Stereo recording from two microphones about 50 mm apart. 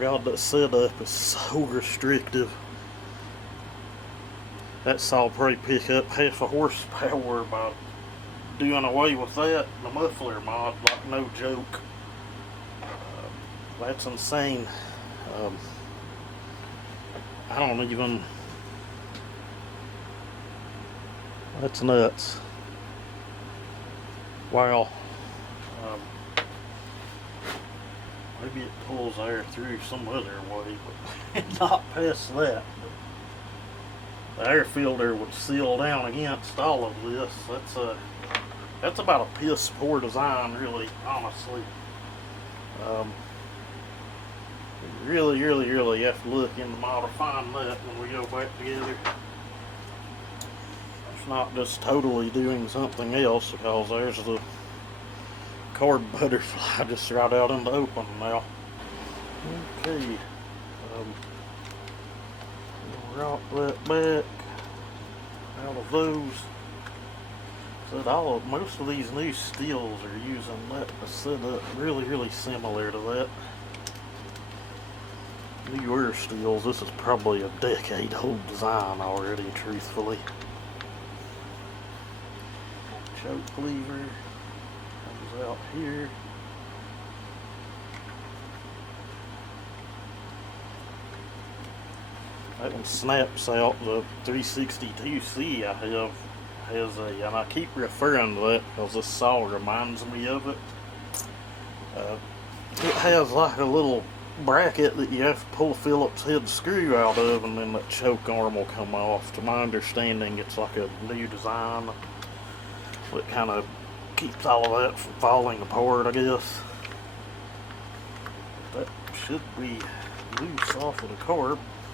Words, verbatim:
God, that setup is so restrictive. That saw probably pick up half a horsepower by doing away with that. The muffler mod, like no joke. Uh, that's insane. Um, I don't even... That's nuts. Wow. Um, maybe it pulls air through some other way, but not past that. But the air filter would seal down against all of this. That's a that's about a piss poor design, really, honestly. Um, really, really, really have to look into modifying that when we go back together. It's not just totally doing something else, because there's the card butterfly just right out in the open now. Okay, um, we'll rock that back out of those. So all of, most of these new steels are using that to set up really, really similar to that. Newer steels, this is probably a decade old design already, truthfully. Choke lever comes out here. That one snaps out. The three sixty-two C I have has a, and I keep referring to that because this saw reminds me of it. Uh, it has like a little bracket that you have to pull a Phillips head screw out of, and then that choke arm will come off. To my understanding, it's like a new design that kind of keeps all of that from falling apart, I guess. That should be loose off of the carb.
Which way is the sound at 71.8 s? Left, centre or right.
Left.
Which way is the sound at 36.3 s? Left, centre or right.
Centre.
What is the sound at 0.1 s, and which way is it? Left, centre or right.
Speech, left.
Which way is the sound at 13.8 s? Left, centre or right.
Left.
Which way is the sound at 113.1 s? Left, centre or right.
Left.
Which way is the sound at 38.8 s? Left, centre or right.
Left.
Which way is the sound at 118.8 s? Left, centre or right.
Left.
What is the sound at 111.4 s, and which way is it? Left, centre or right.
Speech, left.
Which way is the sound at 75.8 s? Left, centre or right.
Left.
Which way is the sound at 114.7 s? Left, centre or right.
Left.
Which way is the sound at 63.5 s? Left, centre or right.
Left.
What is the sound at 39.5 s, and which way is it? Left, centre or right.
Speech, left.